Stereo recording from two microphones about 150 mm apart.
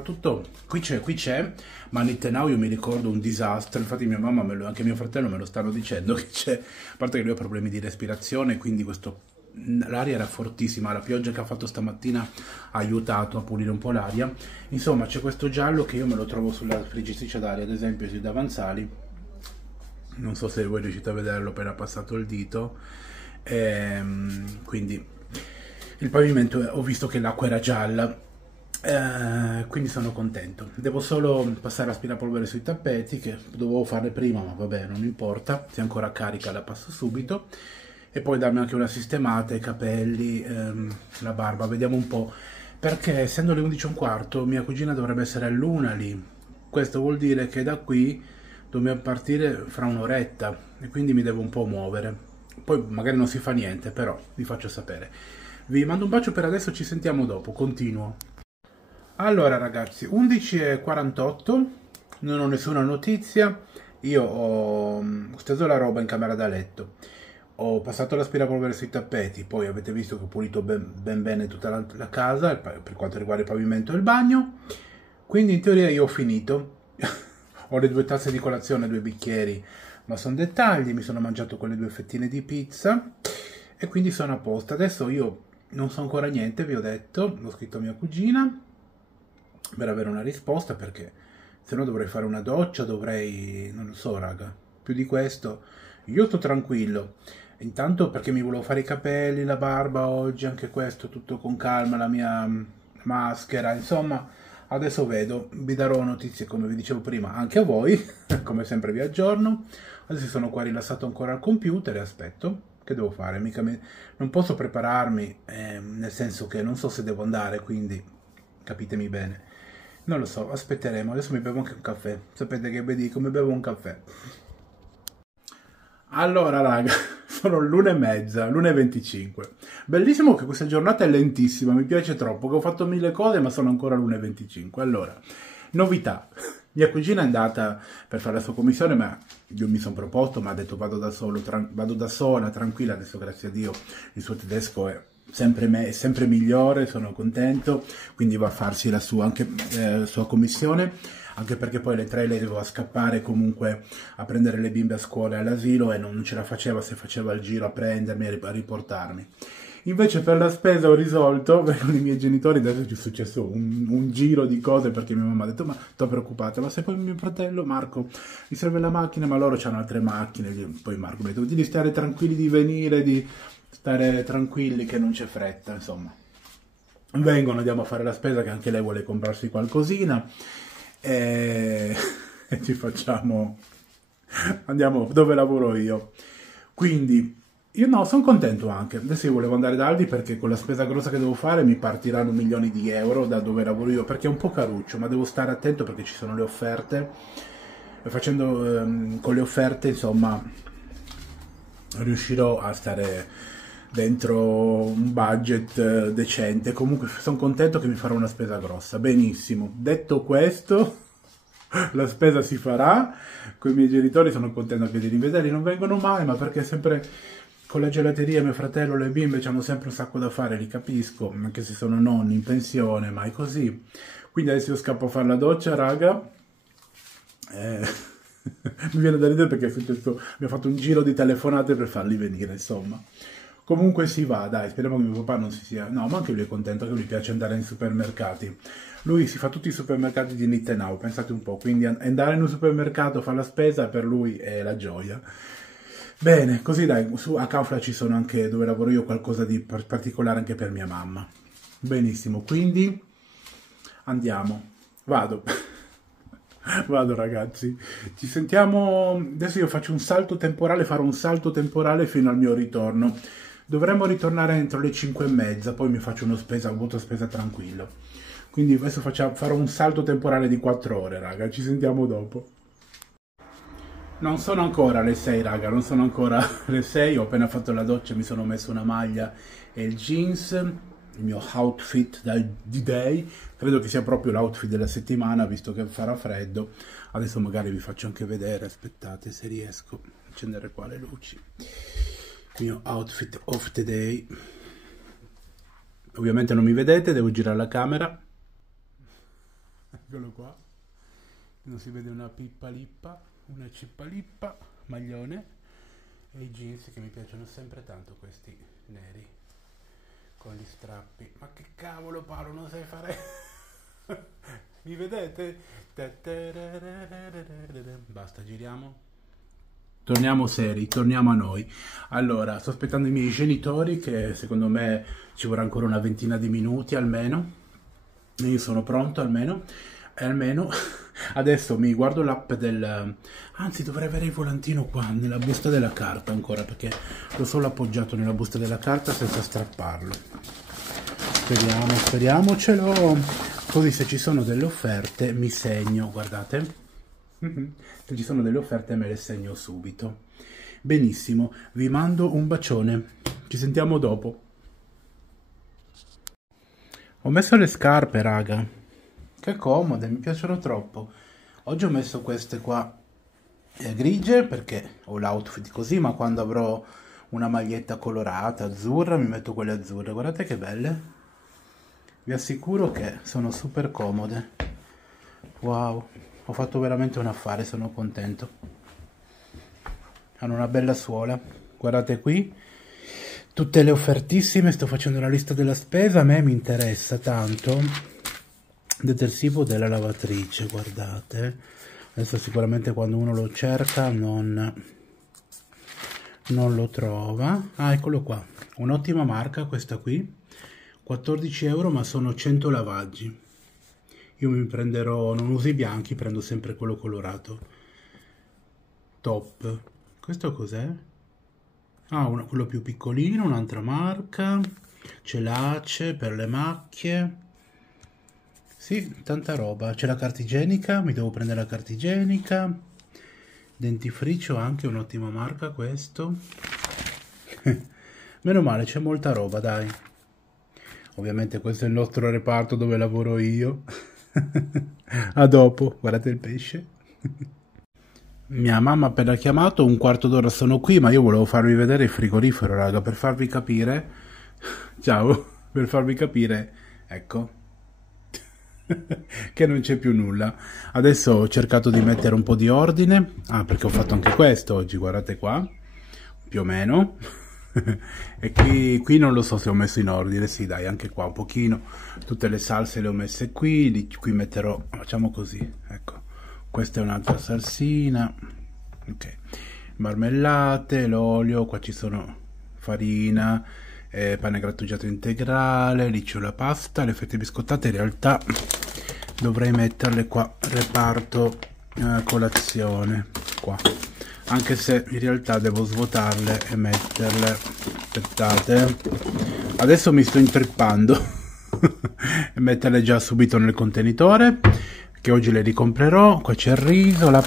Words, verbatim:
Tutto qui c'è, qui c'è, ma Nittenau io mi ricordo un disastro, infatti mia mamma, me lo, anche mio fratello me lo stanno dicendo, che c'è, a parte che lui ha problemi di respirazione, quindi questo, l'aria era fortissima, la pioggia che ha fatto stamattina ha aiutato a pulire un po' l'aria, insomma c'è questo giallo che io me lo trovo sulla friggitrice d'aria, ad esempio sui davanzali, non so se voi riuscite a vederlo appena passato il dito, ehm, quindi il pavimento, ho visto che l'acqua era gialla. Uh, quindi sono contento. Devo solo passare aspirapolvere sui tappeti, che dovevo fare prima, ma vabbè, non importa, se è ancora carica la passo subito, e poi darmi anche una sistemata, i capelli, um, la barba, vediamo un po', perché essendo le undici e un quarto mia cugina dovrebbe essere all'una lì, questo vuol dire che da qui dobbiamo partire fra un'oretta e quindi mi devo un po' muovere, poi magari non si fa niente, però vi faccio sapere. Vi mando un bacio per adesso, ci sentiamo dopo, continuo. Allora ragazzi, undici e quarantotto, non ho nessuna notizia, io ho steso la roba in camera da letto, ho passato l'aspirapolvere sui tappeti, poi avete visto che ho pulito ben, ben bene tutta la, la casa per quanto riguarda il pavimento e il bagno, quindi in teoria io ho finito, ho le due tazze di colazione, due bicchieri, ma sono dettagli, mi sono mangiato quelle due fettine di pizza e quindi sono a posto. Adesso io non so ancora niente, vi ho detto, l'ho scritto a mia cugina, per avere una risposta, perché se no dovrei fare una doccia, dovrei, non lo so raga, più di questo io sto tranquillo, intanto perché mi volevo fare i capelli, la barba oggi, anche questo tutto con calma, la mia maschera, insomma adesso vedo, vi darò notizie come vi dicevo prima anche a voi, come sempre vi aggiorno. Adesso sono qua rilassato ancora al computer e aspetto. Che devo fare? Mica mi... non posso prepararmi, eh, nel senso che non so se devo andare, quindi capitemi bene. Non lo so, aspetteremo. Adesso mi bevo anche un caffè. Sapete che vi dico, mi bevo un caffè. Allora raga, sono l'una e mezza, l'una e venticinque. Bellissimo che questa giornata è lentissima, mi piace troppo, che ho fatto mille cose ma sono ancora l'una e venticinque. Allora, novità. Mia cugina è andata per fare la sua commissione, ma io mi sono proposto, ma ha detto vado da solo, vado da sola, tranquilla, adesso grazie a Dio il suo tedesco è sempre, me, è sempre migliore, sono contento, quindi va a farsi la sua, anche, eh, sua commissione, anche perché poi alle tre lei doveva scappare comunque a prendere le bimbe a scuola e all'asilo e non ce la faceva se faceva il giro a prendermi e a riportarmi. Invece per la spesa ho risolto, perché con i miei genitori adesso ci è successo un, un giro di cose, perché mia mamma ha detto ma sto preoccupata, ma se poi mio fratello Marco gli serve la macchina, ma loro hanno altre macchine, poi Marco mi ha detto di stare tranquilli, di venire, di stare tranquilli che non c'è fretta, insomma. Vengono, andiamo a fare la spesa, che anche lei vuole comprarsi qualcosina e, e ci facciamo, andiamo dove lavoro io, quindi... Io no, sono contento anche. Adesso io volevo andare da Aldi perché con la spesa grossa che devo fare mi partiranno milioni di euro da dove lavoro io, perché è un po' caruccio, ma devo stare attento perché ci sono le offerte e facendo ehm, con le offerte, insomma, riuscirò a stare dentro un budget eh, decente. Comunque sono contento che mi farò una spesa grossa. Benissimo. Detto questo, la spesa si farà. Con i miei genitori sono contento anche di rivederli, non vengono mai, ma perché sempre... Con la gelateria, mio fratello, le bimbe hanno sempre un sacco da fare, li capisco, anche se sono nonni in pensione, ma è così. Quindi adesso io scappo a fare la doccia, raga. Eh, mi viene da ridere perché è successo, mi ha fatto un giro di telefonate per farli venire, insomma. Comunque si va, dai, speriamo che mio papà non si sia... No, ma anche lui è contento, che lui piace andare nei supermercati. Lui si fa tutti i supermercati di Nittenau, pensate un po', quindi andare in un supermercato, fare la spesa, per lui è la gioia. Bene, così dai, su a Kaufland ci sono anche, dove lavoro io, qualcosa di particolare anche per mia mamma. Benissimo, quindi Andiamo, vado, vado ragazzi, ci sentiamo, adesso io faccio un salto temporale, farò un salto temporale fino al mio ritorno, dovremmo ritornare entro le cinque e mezza, poi mi faccio uno spesa, un voto spesa tranquillo, quindi adesso facciamo, farò un salto temporale di quattro ore raga, ci sentiamo dopo. Non sono ancora le sei raga, non sono ancora le sei, ho appena fatto la doccia, mi sono messo una maglia e il jeans, il mio outfit di day, credo che sia proprio l'outfit della settimana visto che farà freddo. Adesso magari vi faccio anche vedere, aspettate se riesco a accendere qua le luci, il mio outfit of the day. Ovviamente non mi vedete, devo girare la camera, eccolo qua, non si vede una pippa lippa, una cippa lippa, maglione e i jeans che mi piacciono sempre tanto, questi neri con gli strappi. Ma che cavolo Paolo, non sai fare? Mi vedete? Basta, giriamo. Torniamo seri, torniamo a noi. Allora, sto aspettando i miei genitori che secondo me ci vorrà ancora una ventina di minuti almeno. Io sono pronto almeno. E almeno adesso mi guardo l'app del... Anzi, dovrei avere il volantino qua nella busta della carta ancora, perché l'ho solo appoggiato nella busta della carta senza strapparlo. Speriamo, speriamocelo. Così se ci sono delle offerte mi segno, guardate. Se ci sono delle offerte me le segno subito. Benissimo, vi mando un bacione. Ci sentiamo dopo. Ho messo le scarpe, raga. Che comode, mi piacciono troppo. Oggi ho messo queste qua eh, grigie perché ho l'outfit così, ma quando avrò una maglietta colorata, azzurra, mi metto quelle azzurre. Guardate che belle. Vi assicuro che sono super comode. Wow, ho fatto veramente un affare, sono contento. Hanno una bella suola. Guardate qui. Tutte le offertissime, sto facendo la lista della spesa, a me mi interessa tanto detersivo della lavatrice, guardate, adesso sicuramente quando uno lo cerca non, non lo trova. Ah, eccolo qua, un'ottima marca questa qui, quattordici euro ma sono cento lavaggi. Io mi prenderò, non uso i bianchi, prendo sempre quello colorato. Top. Questo cos'è? Ah, uno, quello più piccolino, un'altra marca, Celace per le macchie. Sì, tanta roba. C'è la carta igienica, mi devo prendere la carta igienica. Dentifricio, anche un'ottima marca questo. Meno male, c'è molta roba, dai. Ovviamente questo è il nostro reparto dove lavoro io. A dopo, guardate il pesce. Mia mamma ha appena chiamato, un quarto d'ora sono qui, ma io volevo farvi vedere il frigorifero, raga, per farvi capire. Ciao, per farvi capire, ecco. Che non c'è più nulla. Adesso ho cercato di mettere un po' di ordine. Ah, perché ho fatto anche questo oggi, guardate qua, più o meno. E qui, qui non lo so se ho messo in ordine. Sì, dai, anche qua un pochino. Tutte le salse le ho messe qui. Qui metterò, facciamo così, ecco, questa è un'altra salsina, ok, marmellate, l'olio, qua ci sono farina, eh, pane grattugiato integrale, lì c'è la pasta, le fette biscottate. In realtà dovrei metterle qua, reparto eh, colazione, qua, anche se in realtà devo svuotarle e metterle. Aspettate, adesso mi sto intrippando e metterle già subito nel contenitore, che oggi le ricomprerò. Qua c'è il riso, la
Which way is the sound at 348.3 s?
5° right (ahead or behind).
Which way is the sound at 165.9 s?
30° right (ahead or behind).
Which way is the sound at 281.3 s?
20° right (ahead or behind).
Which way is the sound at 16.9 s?
25° right (ahead or behind).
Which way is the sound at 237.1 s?
15° right (ahead or behind).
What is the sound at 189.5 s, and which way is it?
Speech, 20° right (ahead or behind).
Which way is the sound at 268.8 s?
10° right (ahead or behind).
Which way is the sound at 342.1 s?
25° right (ahead or behind).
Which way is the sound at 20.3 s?
5° left (ahead or behind).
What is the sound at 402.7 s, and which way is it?
Speech, centre (ahead or behind).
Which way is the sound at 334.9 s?
50° right (ahead or behind).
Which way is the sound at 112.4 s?
Centre (ahead or behind).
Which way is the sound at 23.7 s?
5° right (ahead or behind).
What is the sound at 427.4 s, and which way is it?
Speech, 10° left (ahead or behind).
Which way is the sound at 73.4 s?
5° right (ahead or behind).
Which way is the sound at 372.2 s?
Centre (ahead or behind).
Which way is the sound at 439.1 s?
40° left (ahead or behind).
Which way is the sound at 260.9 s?
20° right (ahead or behind).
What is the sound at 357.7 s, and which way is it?
Speech, 15° left (ahead or behind).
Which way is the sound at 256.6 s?
10° right (ahead or behind).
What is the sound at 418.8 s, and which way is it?
Speech, 5° left (ahead or behind).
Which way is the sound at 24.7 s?
5° right (ahead or behind).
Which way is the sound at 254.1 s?
15° right (ahead or behind).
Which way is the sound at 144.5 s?
20° right (ahead or behind).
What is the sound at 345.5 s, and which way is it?
Speech, 15° right (ahead or behind).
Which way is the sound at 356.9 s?
15° left (ahead or behind).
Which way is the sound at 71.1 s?
15° right (ahead or behind).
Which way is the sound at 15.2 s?
20° right (ahead or behind).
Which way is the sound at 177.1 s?
5° right (ahead or behind).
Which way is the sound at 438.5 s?
15° left (ahead or behind).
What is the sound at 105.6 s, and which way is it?
Speech, 5° right (ahead or behind).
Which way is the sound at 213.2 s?
10° right (ahead or behind).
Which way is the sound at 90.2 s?
10° right (ahead or behind).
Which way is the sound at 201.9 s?
15° right (ahead or behind).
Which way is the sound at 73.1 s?
20° right (ahead or behind).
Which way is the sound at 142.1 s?
15° right (ahead or behind).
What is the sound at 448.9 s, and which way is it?
A man's voice, 5° left (ahead or behind).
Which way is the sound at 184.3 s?
15° right (ahead or behind).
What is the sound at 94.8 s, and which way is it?
Speech, 5° right (ahead or behind).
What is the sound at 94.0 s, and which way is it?
Speech, 10° right (ahead or behind).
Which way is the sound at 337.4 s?
20° right (ahead or behind).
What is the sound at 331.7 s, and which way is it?
Speech, 5° right (ahead or behind).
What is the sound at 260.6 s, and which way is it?
Speech, 10° right (ahead or behind).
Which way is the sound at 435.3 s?
25° left (ahead or behind).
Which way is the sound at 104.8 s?
20° right (ahead or behind).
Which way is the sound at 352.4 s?
35° right (ahead or behind).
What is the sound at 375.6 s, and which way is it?
Speech, 10° left (ahead or behind).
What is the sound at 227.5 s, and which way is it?
Speech, 15° right (ahead or behind).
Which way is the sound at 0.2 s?
Centre (ahead or behind).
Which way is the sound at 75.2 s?
10° right (ahead or behind).